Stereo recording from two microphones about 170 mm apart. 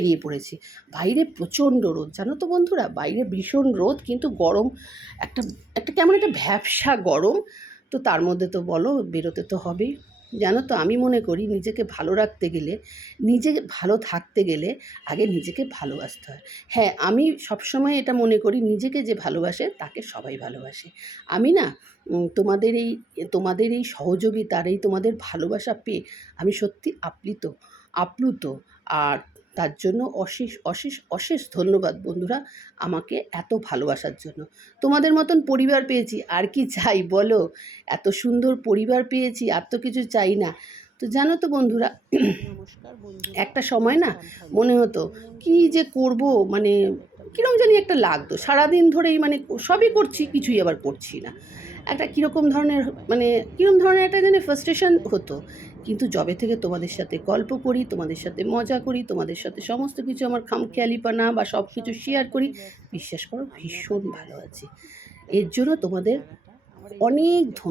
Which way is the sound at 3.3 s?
10° right (ahead or behind).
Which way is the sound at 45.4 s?
20° right (ahead or behind).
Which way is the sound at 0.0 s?
20° right (ahead or behind).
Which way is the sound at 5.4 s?
20° right (ahead or behind).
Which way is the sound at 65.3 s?
15° right (ahead or behind).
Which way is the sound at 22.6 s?
20° right (ahead or behind).